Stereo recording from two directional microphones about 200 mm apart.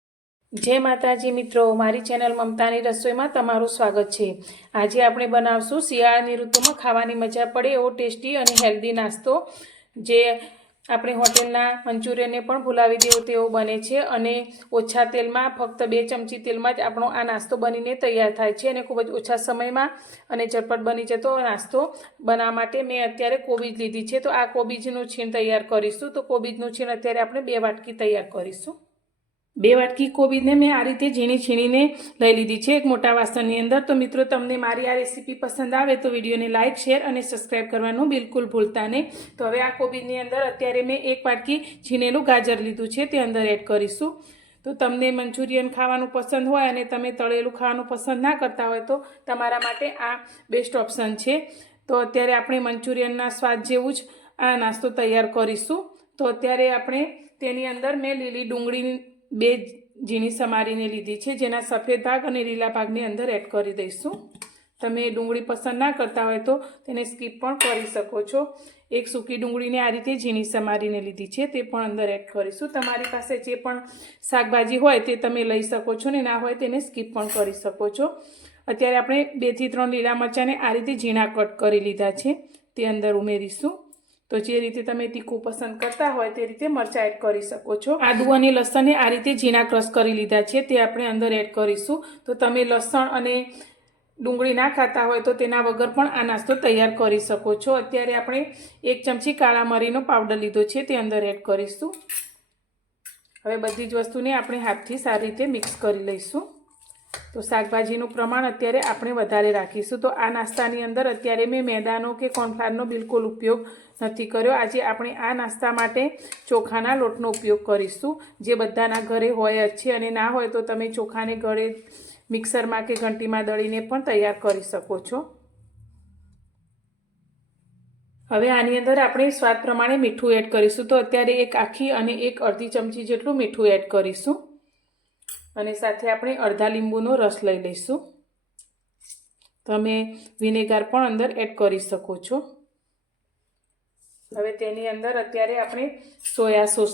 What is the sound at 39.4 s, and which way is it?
A woman's voice, 10° right (ahead or behind).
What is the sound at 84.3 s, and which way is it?
A woman's voice, 35° right (ahead or behind).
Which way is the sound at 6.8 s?
30° right (ahead or behind).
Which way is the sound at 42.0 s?
35° right (ahead or behind).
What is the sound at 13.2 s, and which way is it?
Speech, 25° right (ahead or behind).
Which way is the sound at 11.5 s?
30° right (ahead or behind).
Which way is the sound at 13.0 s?
Centre (ahead or behind).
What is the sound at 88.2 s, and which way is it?
A woman's voice, 30° right (ahead or behind).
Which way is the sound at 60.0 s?
35° right (ahead or behind).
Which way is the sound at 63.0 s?
30° right (ahead or behind).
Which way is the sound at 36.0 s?
35° right (ahead or behind).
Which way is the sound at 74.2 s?
30° right (ahead or behind).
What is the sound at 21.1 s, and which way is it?
A woman's voice, 25° right (ahead or behind).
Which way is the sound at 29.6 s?
35° right (ahead or behind).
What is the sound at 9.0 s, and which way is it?
Speech, 25° right (ahead or behind).